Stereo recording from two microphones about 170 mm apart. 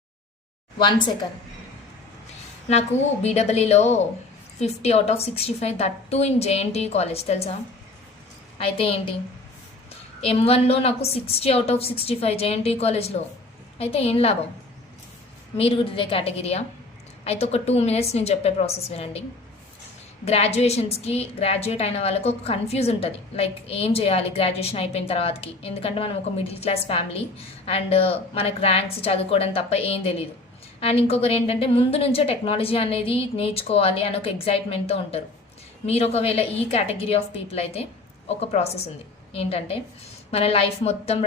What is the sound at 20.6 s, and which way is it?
A woman's voice, 35° left (ahead or behind).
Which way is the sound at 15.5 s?
35° left (ahead or behind).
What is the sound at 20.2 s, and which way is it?
A woman's voice, 40° left (ahead or behind).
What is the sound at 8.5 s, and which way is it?
A woman's voice, 35° left (ahead or behind).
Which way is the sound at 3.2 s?
40° left (ahead or behind).